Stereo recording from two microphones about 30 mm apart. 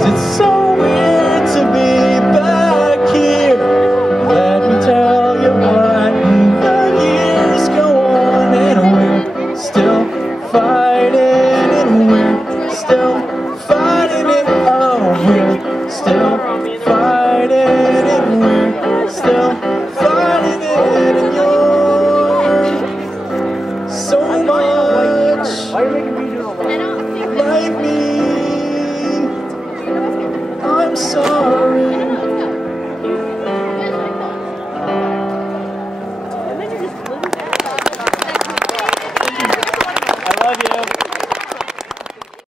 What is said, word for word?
It's so weird to be back here. Let me tell you what, the years go on and we're still fighting, and we're still fighting it. Oh, we're still fighting, and we're still fighting it. And you're so much like me. I'm sorry. I love you.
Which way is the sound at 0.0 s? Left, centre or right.
Centre.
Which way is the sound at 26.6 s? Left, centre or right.
Left.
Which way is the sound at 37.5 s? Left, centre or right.
Right.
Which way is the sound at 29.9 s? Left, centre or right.
Centre.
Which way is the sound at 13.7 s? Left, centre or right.
Centre.